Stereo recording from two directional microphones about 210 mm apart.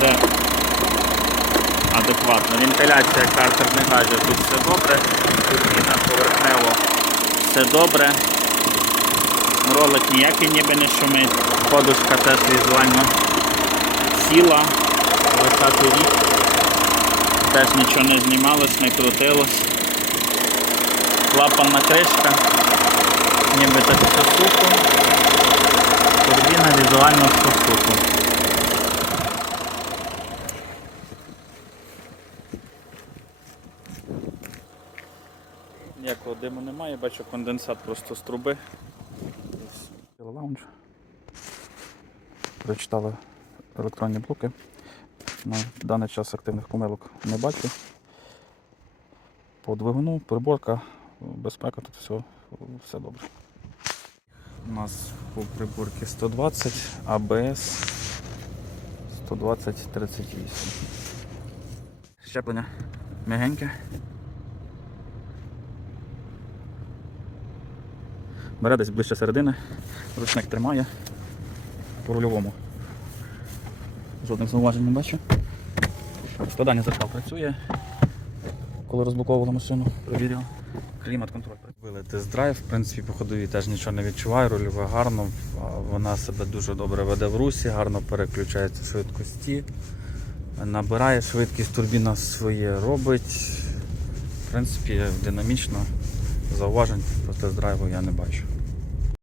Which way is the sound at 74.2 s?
25° right (ahead or behind).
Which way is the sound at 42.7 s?
5° right (ahead or behind).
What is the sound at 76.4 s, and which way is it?
Speech, 30° right (ahead or behind).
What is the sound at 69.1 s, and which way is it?
Speech, 10° right (ahead or behind).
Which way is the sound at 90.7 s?
5° right (ahead or behind).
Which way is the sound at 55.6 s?
15° left (ahead or behind).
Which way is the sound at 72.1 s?
20° right (ahead or behind).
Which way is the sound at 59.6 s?
10° left (ahead or behind).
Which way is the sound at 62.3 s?
5° left (ahead or behind).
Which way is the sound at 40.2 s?
5° left (ahead or behind).